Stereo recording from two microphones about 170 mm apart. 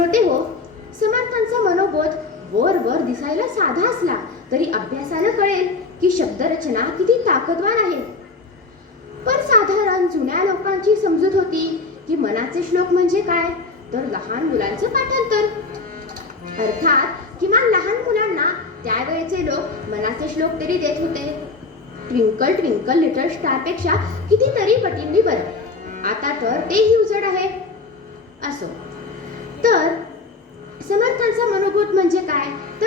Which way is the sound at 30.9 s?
55° right (ahead or behind).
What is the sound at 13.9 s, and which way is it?
A woman's voice, 55° right (ahead or behind).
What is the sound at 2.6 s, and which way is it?
A woman's voice, 55° right (ahead or behind).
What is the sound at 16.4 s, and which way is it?
Music, 50° right (ahead or behind).